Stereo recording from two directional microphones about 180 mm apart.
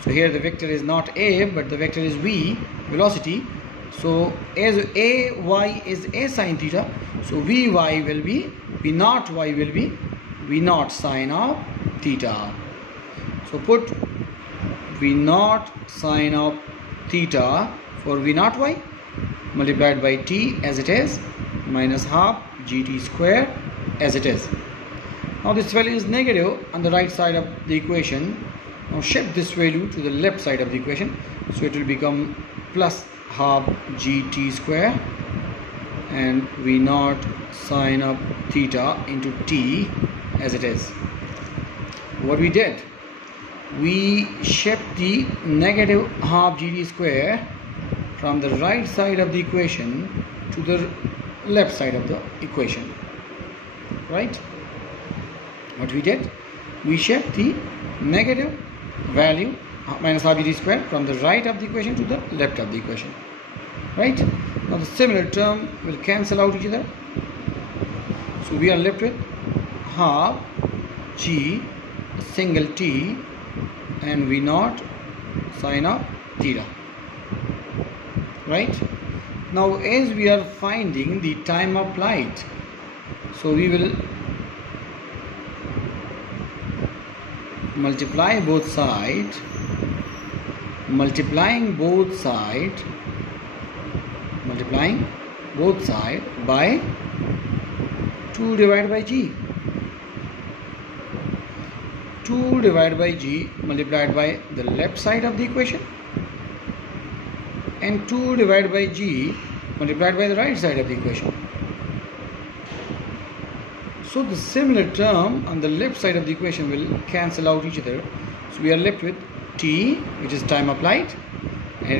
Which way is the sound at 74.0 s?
55° left (ahead or behind).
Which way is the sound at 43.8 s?
55° left (ahead or behind).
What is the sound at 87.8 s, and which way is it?
A man's voice, 55° left (ahead or behind).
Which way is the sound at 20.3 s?
55° left (ahead or behind).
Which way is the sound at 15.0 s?
60° left (ahead or behind).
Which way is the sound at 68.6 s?
55° left (ahead or behind).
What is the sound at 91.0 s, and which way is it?
A man's voice, 55° left (ahead or behind).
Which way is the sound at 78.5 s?
50° left (ahead or behind).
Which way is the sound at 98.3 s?
55° left (ahead or behind).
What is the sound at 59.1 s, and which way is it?
A man's voice, 55° left (ahead or behind).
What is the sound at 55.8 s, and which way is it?
A man's voice, 50° left (ahead or behind).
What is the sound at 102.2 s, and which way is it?
A man's voice, 60° left (ahead or behind).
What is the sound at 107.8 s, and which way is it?
A man's voice, 55° left (ahead or behind).